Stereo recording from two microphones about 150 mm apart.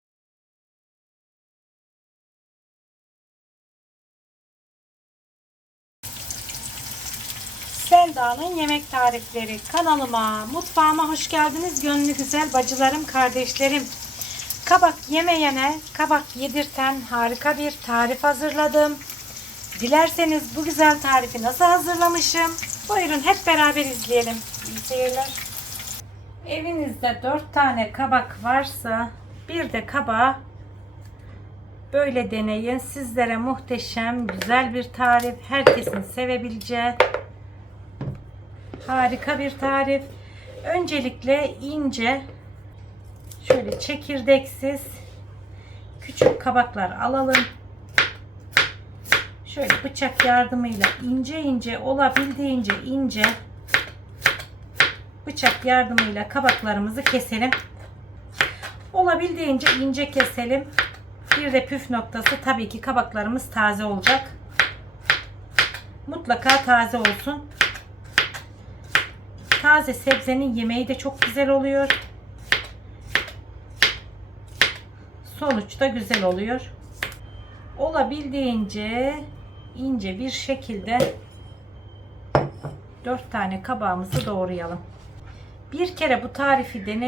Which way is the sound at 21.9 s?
15° right (ahead or behind).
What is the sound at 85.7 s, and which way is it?
A woman's voice, 5° right (ahead or behind).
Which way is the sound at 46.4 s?
5° right (ahead or behind).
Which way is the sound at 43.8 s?
5° right (ahead or behind).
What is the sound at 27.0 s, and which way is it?
A woman's voice, 25° left (ahead or behind).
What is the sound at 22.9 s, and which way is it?
A woman's voice, 5° right (ahead or behind).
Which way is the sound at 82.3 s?
Centre (ahead or behind).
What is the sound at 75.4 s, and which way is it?
A woman's voice, 5° right (ahead or behind).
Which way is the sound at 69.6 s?
5° right (ahead or behind).